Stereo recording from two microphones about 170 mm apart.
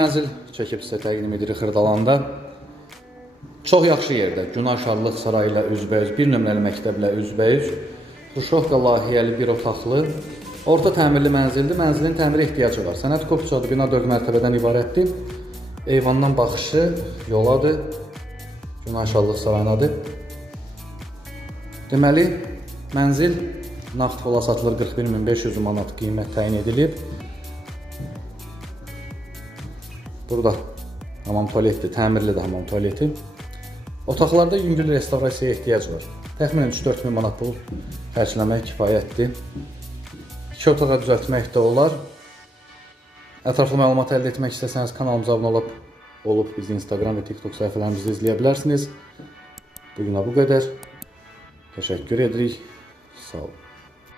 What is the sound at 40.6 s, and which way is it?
Speech, 30° right (ahead or behind).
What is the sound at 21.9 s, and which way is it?
A man's voice, 25° right (ahead or behind).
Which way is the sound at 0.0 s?
30° right (ahead or behind).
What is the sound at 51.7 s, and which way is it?
Speech, 30° right (ahead or behind).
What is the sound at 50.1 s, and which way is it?
Speech, 25° right (ahead or behind).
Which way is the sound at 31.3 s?
25° right (ahead or behind).